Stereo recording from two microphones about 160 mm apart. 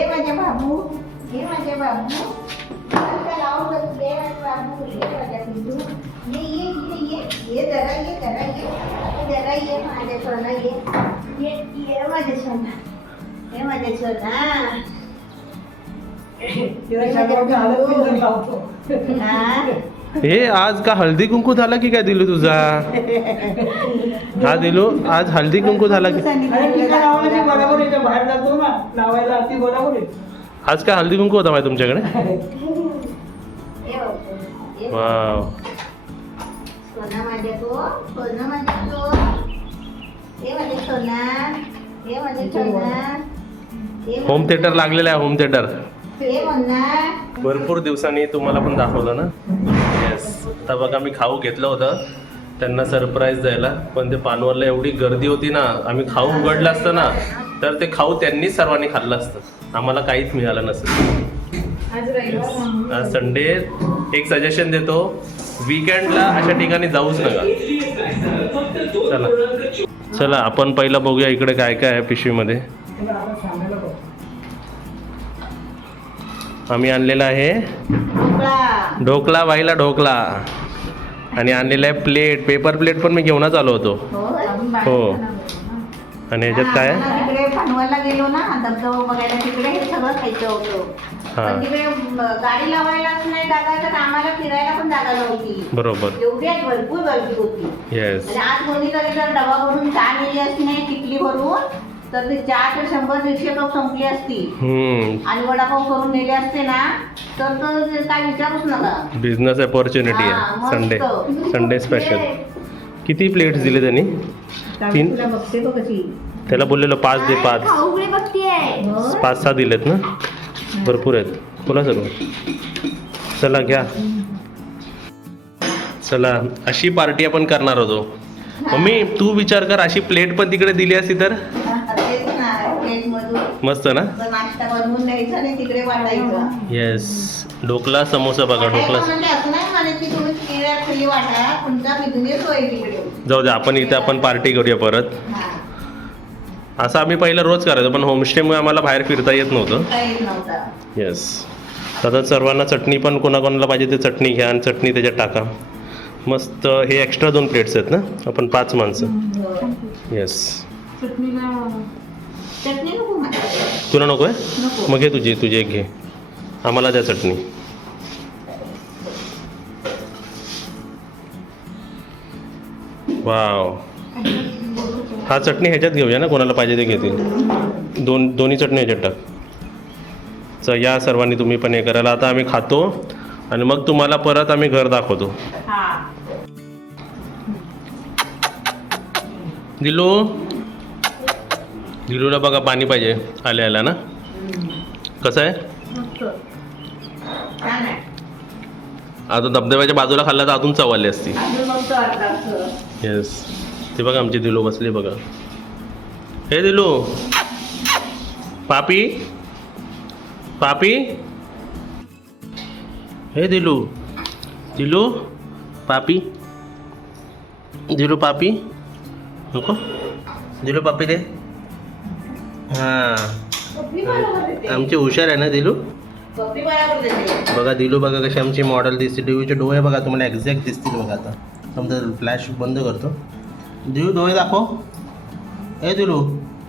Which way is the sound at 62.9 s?
5° left (ahead or behind).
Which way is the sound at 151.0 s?
15° left (ahead or behind).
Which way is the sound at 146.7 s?
10° left (ahead or behind).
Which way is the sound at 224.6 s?
10° left (ahead or behind).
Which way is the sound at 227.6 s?
5° left (ahead or behind).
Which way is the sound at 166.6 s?
15° left (ahead or behind).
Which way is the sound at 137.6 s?
Centre (ahead or behind).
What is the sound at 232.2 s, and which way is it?
Speech, 5° left (ahead or behind).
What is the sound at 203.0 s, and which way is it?
A man's voice, 5° right (ahead or behind).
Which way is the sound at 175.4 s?
20° left (ahead or behind).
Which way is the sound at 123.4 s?
20° left (ahead or behind).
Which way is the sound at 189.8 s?
5° left (ahead or behind).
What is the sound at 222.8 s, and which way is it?
Speech, centre (ahead or behind).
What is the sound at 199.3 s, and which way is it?
A man's voice, 5° left (ahead or behind).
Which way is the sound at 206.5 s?
10° right (ahead or behind).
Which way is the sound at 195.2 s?
5° left (ahead or behind).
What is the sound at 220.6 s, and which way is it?
Speech, 5° left (ahead or behind).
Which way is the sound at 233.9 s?
5° right (ahead or behind).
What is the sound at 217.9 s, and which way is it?
Speech, 25° left (ahead or behind).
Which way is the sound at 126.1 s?
5° right (ahead or behind).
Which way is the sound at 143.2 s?
15° left (ahead or behind).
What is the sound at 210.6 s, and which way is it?
A man's voice, 10° right (ahead or behind).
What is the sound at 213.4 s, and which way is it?
Speech, 5° left (ahead or behind).